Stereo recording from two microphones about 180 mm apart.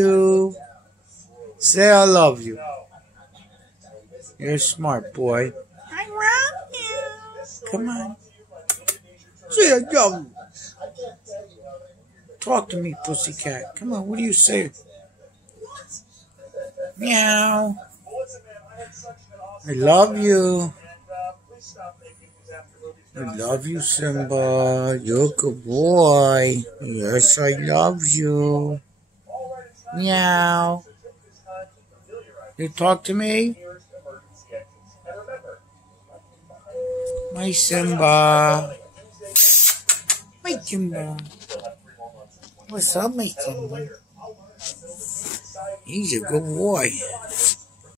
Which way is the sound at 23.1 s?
10° right (ahead or behind).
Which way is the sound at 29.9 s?
20° right (ahead or behind).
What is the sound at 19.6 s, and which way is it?
Speech, 10° right (ahead or behind).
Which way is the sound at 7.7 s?
10° right (ahead or behind).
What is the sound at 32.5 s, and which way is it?
Speech, 5° right (ahead or behind).